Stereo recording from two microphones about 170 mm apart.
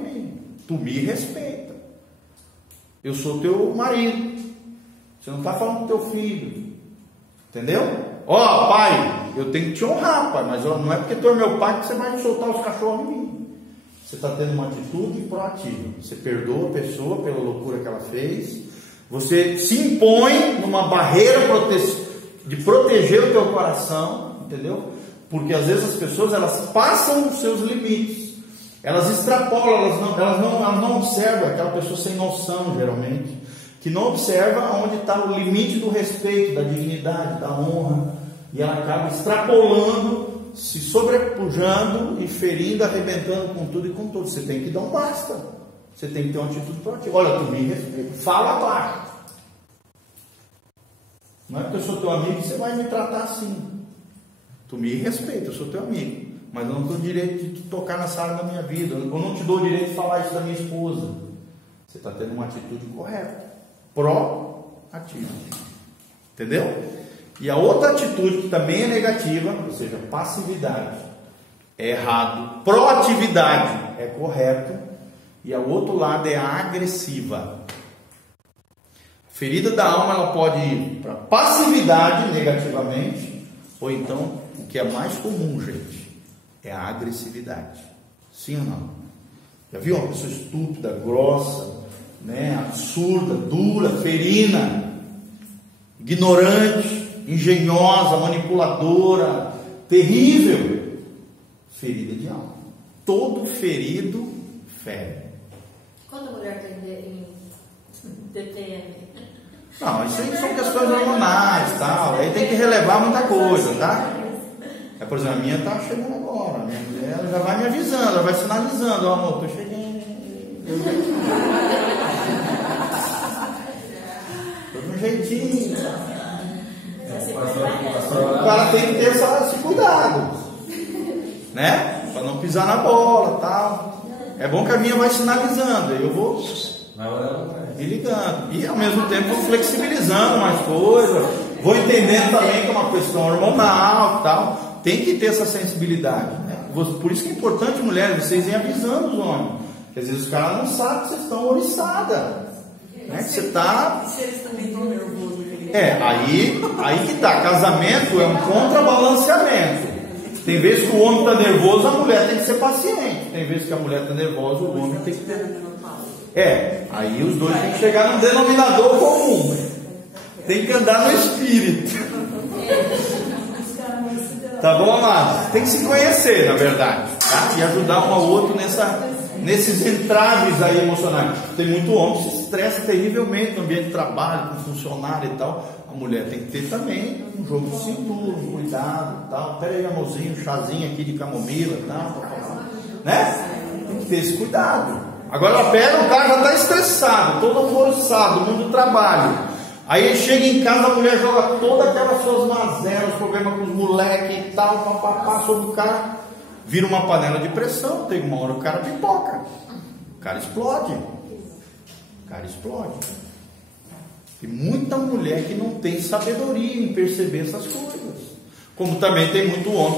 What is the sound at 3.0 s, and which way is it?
A man's voice, 5° right (ahead or behind).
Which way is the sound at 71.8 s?
Centre (ahead or behind).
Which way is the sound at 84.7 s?
Centre (ahead or behind).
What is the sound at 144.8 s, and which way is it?
A man's voice, centre (ahead or behind).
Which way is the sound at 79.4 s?
Centre (ahead or behind).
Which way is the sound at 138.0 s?
Centre (ahead or behind).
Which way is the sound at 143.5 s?
15° right (ahead or behind).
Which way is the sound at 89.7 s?
Centre (ahead or behind).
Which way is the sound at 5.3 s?
5° right (ahead or behind).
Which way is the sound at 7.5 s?
20° right (ahead or behind).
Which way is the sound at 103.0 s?
5° right (ahead or behind).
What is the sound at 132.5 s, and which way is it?
A man's voice, centre (ahead or behind).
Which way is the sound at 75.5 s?
10° right (ahead or behind).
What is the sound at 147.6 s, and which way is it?
A man's voice, centre (ahead or behind).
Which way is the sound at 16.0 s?
25° right (ahead or behind).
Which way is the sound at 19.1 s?
15° right (ahead or behind).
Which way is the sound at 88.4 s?
Centre (ahead or behind).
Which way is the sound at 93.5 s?
20° right (ahead or behind).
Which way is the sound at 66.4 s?
Centre (ahead or behind).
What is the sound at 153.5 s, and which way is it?
A man's voice, centre (ahead or behind).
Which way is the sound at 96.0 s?
Centre (ahead or behind).